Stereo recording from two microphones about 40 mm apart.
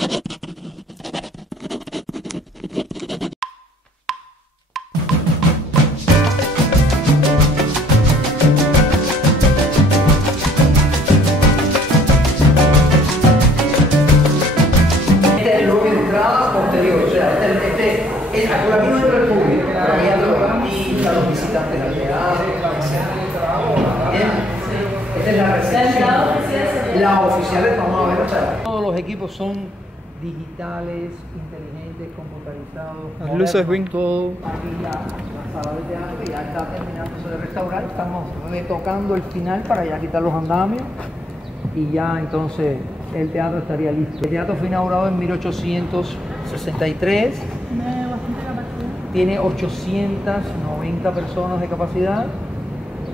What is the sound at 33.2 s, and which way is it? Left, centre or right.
A man's voice, centre.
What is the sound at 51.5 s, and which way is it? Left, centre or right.
Speech, right.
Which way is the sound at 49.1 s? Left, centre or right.
Centre.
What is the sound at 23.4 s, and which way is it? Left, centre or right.
Music, right.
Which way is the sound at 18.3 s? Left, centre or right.
Centre.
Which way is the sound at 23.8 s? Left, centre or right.
Right.